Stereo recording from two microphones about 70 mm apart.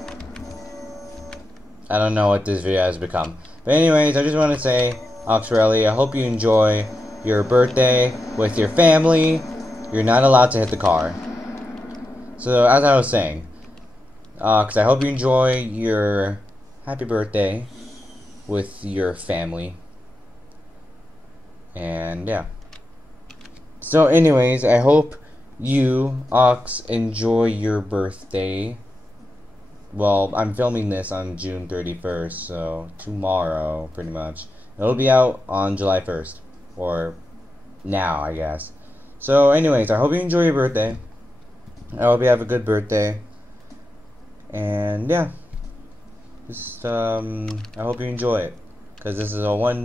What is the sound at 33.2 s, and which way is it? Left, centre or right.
A man's voice, right.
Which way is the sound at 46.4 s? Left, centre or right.
Right.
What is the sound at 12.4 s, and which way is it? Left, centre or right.
Speech, right.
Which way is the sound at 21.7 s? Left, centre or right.
Right.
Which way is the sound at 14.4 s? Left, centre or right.
Right.